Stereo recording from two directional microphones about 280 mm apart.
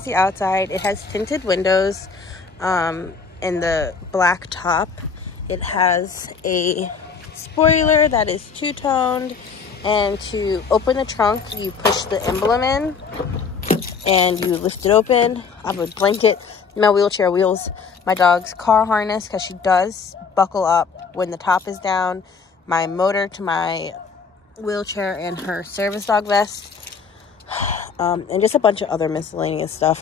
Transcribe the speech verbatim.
The outside, it has tinted windows um, and the black top. It has a spoiler that is two-toned, and to open the trunk you push the emblem in and you lift it open. I have a blanket, my wheelchair wheels, my dog's car harness because she does buckle up when the top is down, my motor to my wheelchair, and her service dog vest, um, and just a bunch of other miscellaneous stuff.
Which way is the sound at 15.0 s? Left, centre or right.
Centre.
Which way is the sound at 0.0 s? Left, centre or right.
Centre.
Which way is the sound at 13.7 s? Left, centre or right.
Left.